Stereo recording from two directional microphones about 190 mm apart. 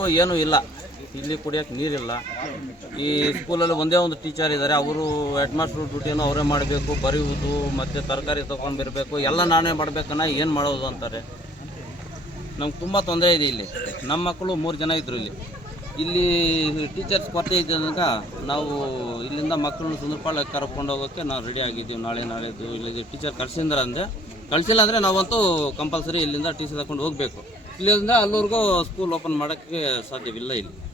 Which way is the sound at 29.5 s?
35° left (ahead or behind).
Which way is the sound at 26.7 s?
10° left (ahead or behind).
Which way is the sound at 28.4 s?
10° left (ahead or behind).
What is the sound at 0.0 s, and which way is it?
A man's voice, 20° left (ahead or behind).